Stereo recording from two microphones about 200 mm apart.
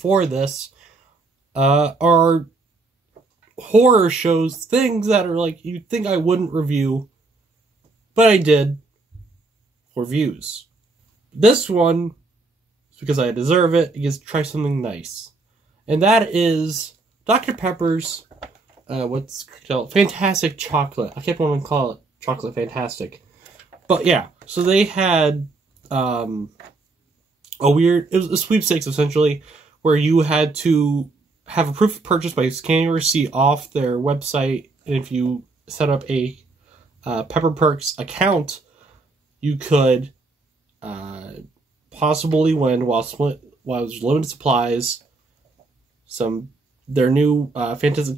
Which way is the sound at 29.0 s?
35° right (ahead or behind).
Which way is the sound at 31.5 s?
35° right (ahead or behind).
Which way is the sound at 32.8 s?
35° right (ahead or behind).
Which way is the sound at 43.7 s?
5° right (ahead or behind).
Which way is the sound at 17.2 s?
35° right (ahead or behind).